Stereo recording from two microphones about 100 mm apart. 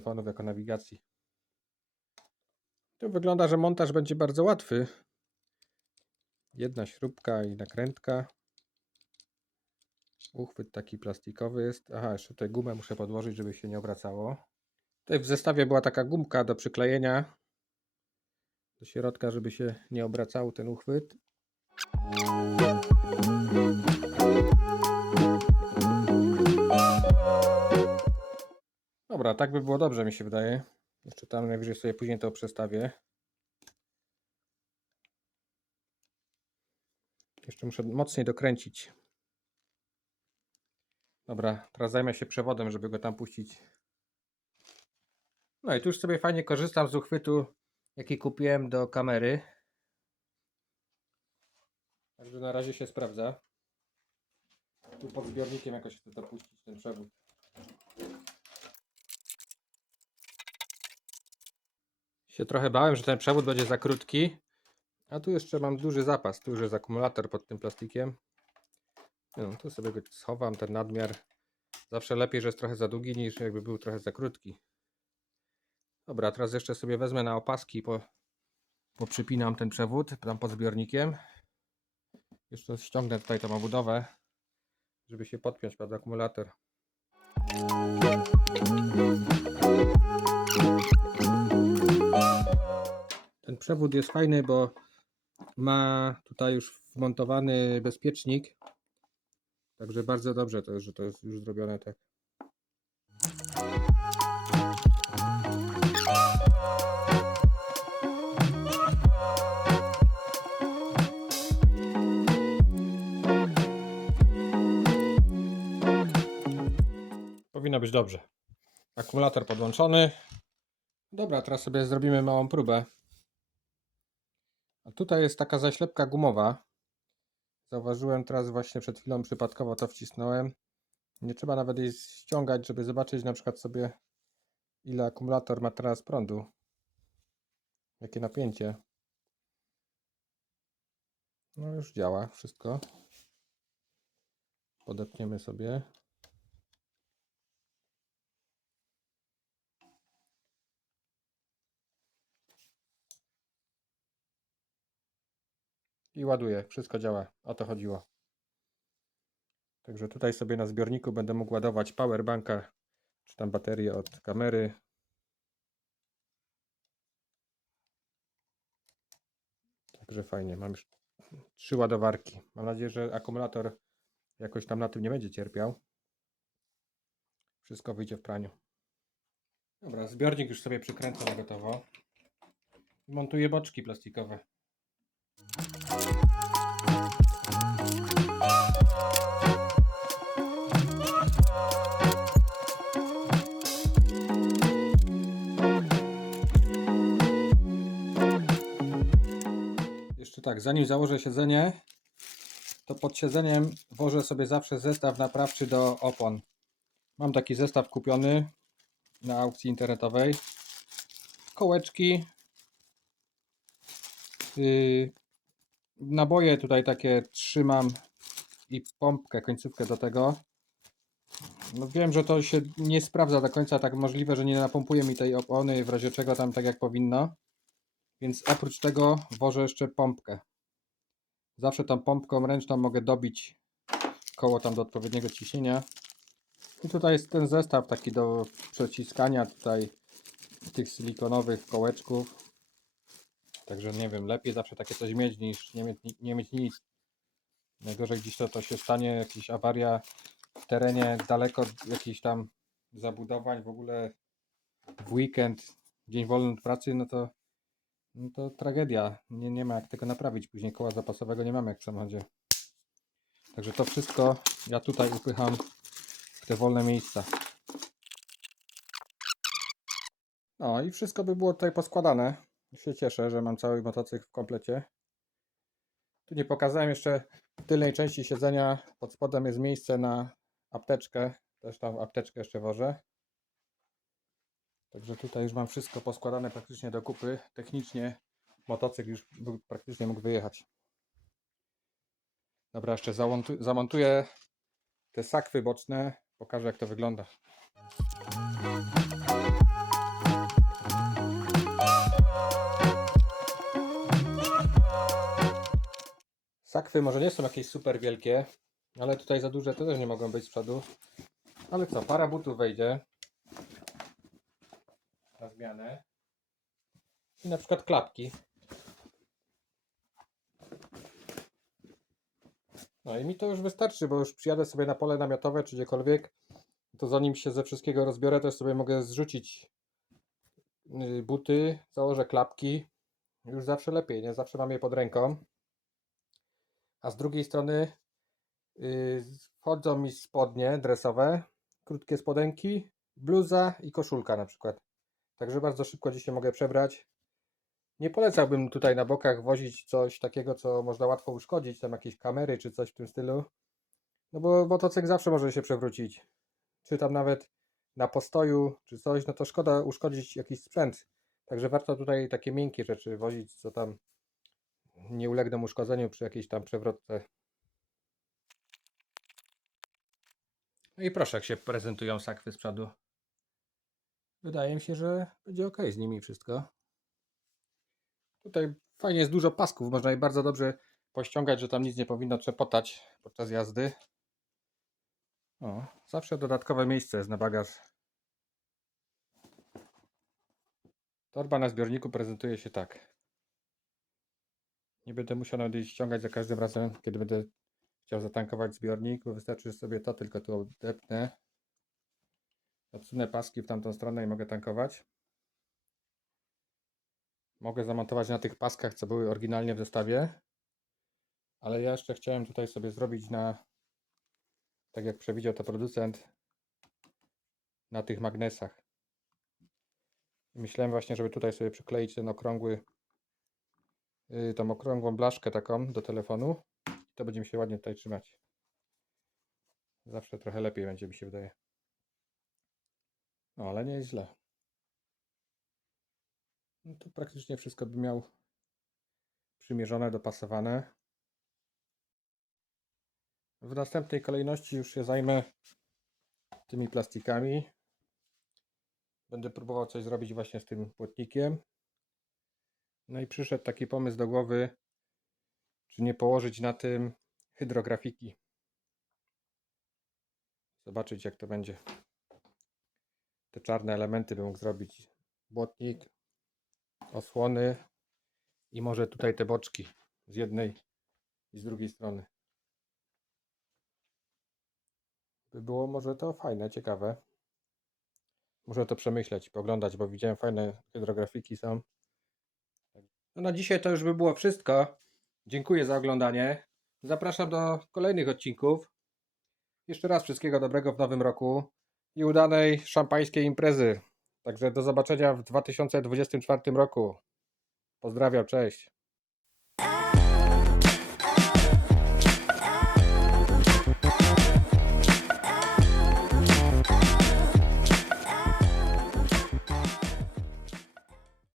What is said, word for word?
telefonów jako nawigacji. Tu wygląda, że montaż będzie bardzo łatwy. Jedna śrubka i nakrętka. Uchwyt taki plastikowy jest. Aha, jeszcze tutaj gumę muszę podłożyć, żeby się nie obracało. Tutaj w zestawie była taka gumka do przyklejenia do środka, żeby się nie obracał ten uchwyt. Dobra, tak by było dobrze, mi się wydaje. Jeszcze tam najwyżej sobie później to przestawię. Jeszcze muszę mocniej dokręcić. Dobra, teraz zajmę się przewodem, żeby go tam puścić. No i tu już sobie fajnie korzystam z uchwytu, jaki kupiłem do kamery. Także na razie się sprawdza. Tu pod zbiornikiem jakoś chcę to puścić, ten przewód. Się trochę bałem, że ten przewód będzie za krótki. A tu jeszcze mam duży zapas. Tu już jest akumulator pod tym plastikiem. No, tu sobie go schowam, ten nadmiar. Zawsze lepiej, że jest trochę za długi, niż jakby był trochę za krótki. Dobra, teraz jeszcze sobie wezmę na opaski i po, poprzypinam ten przewód tam pod zbiornikiem. Jeszcze ściągnę tutaj tą obudowę, żeby się podpiąć pod akumulator. Ten przewód jest fajny, bo ma tutaj już wmontowany bezpiecznik. Także bardzo dobrze to jest, że to jest już zrobione tak. Powinno być dobrze. Akumulator podłączony. Dobra, teraz sobie zrobimy małą próbę. A tutaj jest taka zaślepka gumowa. Zauważyłem teraz właśnie przed chwilą, przypadkowo to wcisnąłem. Nie trzeba nawet jej ściągać, żeby zobaczyć na przykład sobie, ile akumulator ma teraz prądu. Jakie napięcie. No już działa wszystko. Podepniemy sobie. I ładuje, wszystko działa, o to chodziło. Także tutaj sobie na zbiorniku będę mógł ładować powerbanka, czy tam baterię od kamery. Także fajnie, mam już trzy ładowarki. Mam nadzieję, że akumulator jakoś tam na tym nie będzie cierpiał. Wszystko wyjdzie w praniu. Dobra, zbiornik już sobie przykręcę na gotowo. Montuję boczki plastikowe. Jeszcze tak, zanim założę siedzenie, to pod siedzeniem włożę sobie zawsze zestaw naprawczy do opon. Mam taki zestaw kupiony na aukcji internetowej. Kołeczki, yy, naboje tutaj takie trzymam i pompkę, końcówkę do tego. No wiem, że to się nie sprawdza do końca, tak możliwe, że nie napompuje mi tej opony, w razie czego tam tak jak powinno. Więc oprócz tego włożę jeszcze pompkę. Zawsze tą pompką ręczną mogę dobić koło tam do odpowiedniego ciśnienia. I tutaj jest ten zestaw taki do przeciskania tutaj tych silikonowych kołeczków. Także nie wiem, lepiej zawsze takie coś mieć niż nie mieć, nie mieć nic. Najgorzej gdzieś to, to się stanie, jakaś awaria w terenie daleko od jakichś tam zabudowań, w ogóle w weekend, dzień wolny od pracy, no to, no to tragedia. Nie, nie ma jak tego naprawić. Później koła zapasowego nie mamy jak w samochodzie. Także to wszystko ja tutaj upycham w te wolne miejsca. No i wszystko by było tutaj poskładane. Się cieszę, że mam cały motocykl w komplecie. Tu nie pokazałem jeszcze w tylnej części siedzenia. Pod spodem jest miejsce na apteczkę. Też tam apteczkę jeszcze wożę. Także tutaj już mam wszystko poskładane praktycznie do kupy. Technicznie motocykl już praktycznie mógł wyjechać. Dobra, jeszcze zamontuję te sakwy boczne. Pokażę, jak to wygląda. Sakwy może nie są jakieś super wielkie, ale tutaj za duże to też nie mogą być z przodu. Ale co, para butów wejdzie na zmianę. I na przykład klapki. No i mi to już wystarczy, bo już przyjadę sobie na pole namiotowe czy gdziekolwiek, to zanim się ze wszystkiego rozbiorę, to sobie mogę zrzucić buty, założę klapki. Już zawsze lepiej, nie? Zawsze mam je pod ręką. A z drugiej strony yy, wchodzą mi spodnie dresowe, krótkie spodenki, bluza i koszulka na przykład. Także bardzo szybko dzisiaj mogę przebrać. Nie polecałbym tutaj na bokach wozić coś takiego, co można łatwo uszkodzić, tam jakieś kamery czy coś w tym stylu. No bo motocykl zawsze może się przewrócić. Czy tam nawet na postoju czy coś, no to szkoda uszkodzić jakiś sprzęt. Także warto tutaj takie miękkie rzeczy wozić, co tam nie ulegną uszkodzeniu przy jakiejś tam przewrotce. No i proszę, jak się prezentują sakwy z przodu. Wydaje mi się, że będzie ok z nimi wszystko. Tutaj fajnie jest dużo pasków, można je bardzo dobrze pościągać, że tam nic nie powinno trzepotać podczas jazdy. O, zawsze dodatkowe miejsce jest na bagaż. Torba na zbiorniku prezentuje się tak. Nie będę musiał nawet jej ściągać za każdym razem, kiedy będę chciał zatankować zbiornik, bo wystarczy sobie to tylko tu odepnę. Odsunę paski w tamtą stronę i mogę tankować. Mogę zamontować na tych paskach, co były oryginalnie w zestawie. Ale ja jeszcze chciałem tutaj sobie zrobić na, tak jak przewidział to producent, na tych magnesach. Myślałem właśnie, żeby tutaj sobie przykleić ten okrągły, yy, tą okrągłą blaszkę taką do telefonu. To będzie mi się ładnie tutaj trzymać. Zawsze trochę lepiej będzie, mi się wydaje. No, ale nie jest źle. No to praktycznie wszystko by miał przymierzone, dopasowane. W następnej kolejności już się zajmę tymi plastikami. Będę próbował coś zrobić właśnie z tym płotnikiem. No i przyszedł taki pomysł do głowy, czy nie położyć na tym hydrografiki. Zobaczyć, jak to będzie. Te czarne elementy bym mógł zrobić. Błotnik, osłony i może tutaj te boczki z jednej i z drugiej strony. By było może to fajne, ciekawe. Muszę to przemyśleć, poglądać, bo widziałem fajne hydrografiki są. No na dzisiaj to już by było wszystko. Dziękuję za oglądanie. Zapraszam do kolejnych odcinków. Jeszcze raz wszystkiego dobrego w nowym roku i udanej szampańskiej imprezy. Także do zobaczenia w dwa tysiące dwudziestym czwartym roku. Pozdrawiam, cześć.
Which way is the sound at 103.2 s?
Centre (ahead or behind).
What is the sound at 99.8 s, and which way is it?
Speech, 40° right (ahead or behind).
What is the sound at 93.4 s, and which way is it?
Speech, 35° right (ahead or behind).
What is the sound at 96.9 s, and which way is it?
Speech, 40° right (ahead or behind).